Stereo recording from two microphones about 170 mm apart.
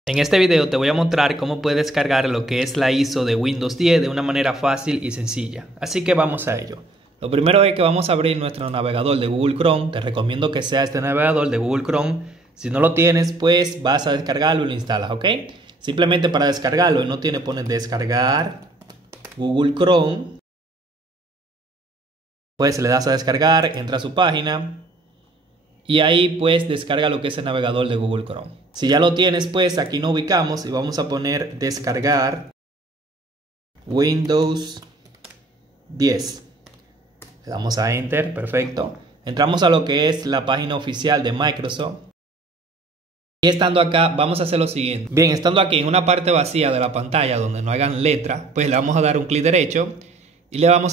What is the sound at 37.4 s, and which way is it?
Speech, 20° right (ahead or behind).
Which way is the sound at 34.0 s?
25° right (ahead or behind).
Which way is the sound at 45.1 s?
20° right (ahead or behind).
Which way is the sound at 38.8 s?
25° right (ahead or behind).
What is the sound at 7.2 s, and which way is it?
A man's voice, 35° right (ahead or behind).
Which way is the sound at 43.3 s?
25° right (ahead or behind).